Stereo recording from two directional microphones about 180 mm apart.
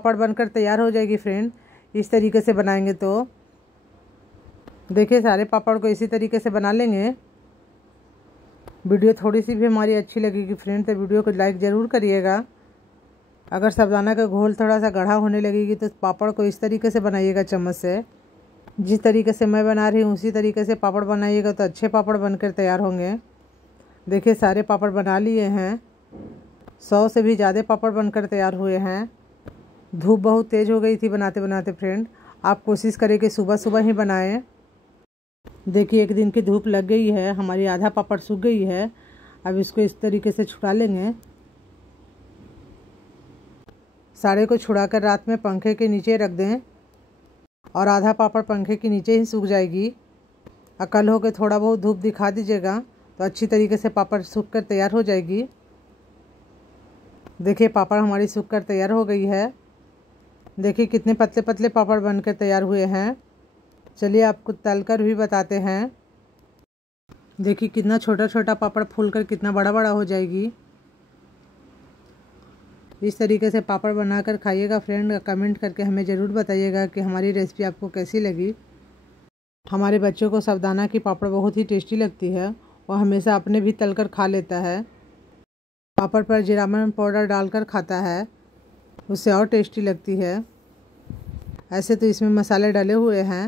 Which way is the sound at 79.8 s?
25° left (ahead or behind).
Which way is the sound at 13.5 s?
25° left (ahead or behind).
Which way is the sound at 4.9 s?
10° left (ahead or behind).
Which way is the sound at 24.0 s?
10° left (ahead or behind).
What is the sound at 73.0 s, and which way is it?
Speech, 20° left (ahead or behind).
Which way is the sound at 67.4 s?
20° left (ahead or behind).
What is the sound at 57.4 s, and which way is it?
Speech, 15° left (ahead or behind).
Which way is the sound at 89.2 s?
20° left (ahead or behind).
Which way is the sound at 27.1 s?
10° left (ahead or behind).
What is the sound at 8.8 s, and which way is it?
Speech, 15° left (ahead or behind).